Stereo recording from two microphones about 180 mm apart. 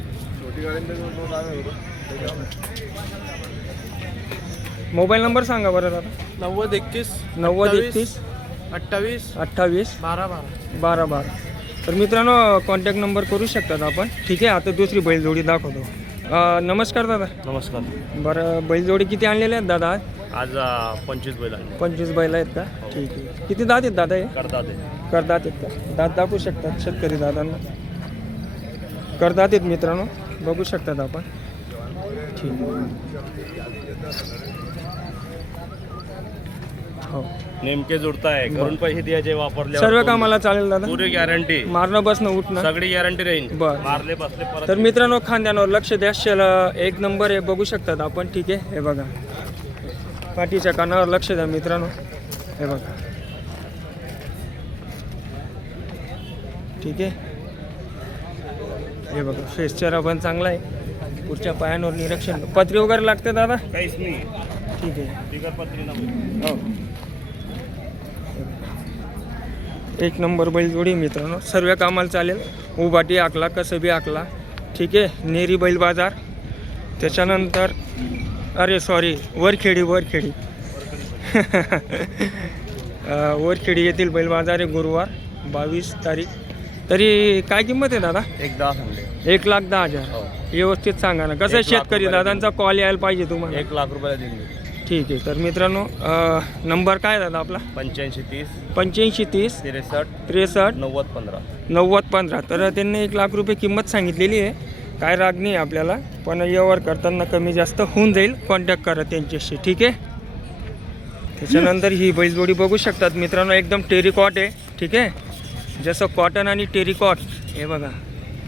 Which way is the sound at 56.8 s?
Centre (ahead or behind).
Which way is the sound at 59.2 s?
Centre (ahead or behind).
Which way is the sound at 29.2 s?
Centre (ahead or behind).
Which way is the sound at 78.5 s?
5° left (ahead or behind).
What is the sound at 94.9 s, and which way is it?
Speech, centre (ahead or behind).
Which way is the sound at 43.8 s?
10° left (ahead or behind).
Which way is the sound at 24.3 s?
20° left (ahead or behind).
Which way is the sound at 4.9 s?
5° left (ahead or behind).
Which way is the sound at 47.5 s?
5° right (ahead or behind).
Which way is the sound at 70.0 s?
10° right (ahead or behind).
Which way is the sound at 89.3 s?
5° left (ahead or behind).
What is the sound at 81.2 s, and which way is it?
Speech, centre (ahead or behind).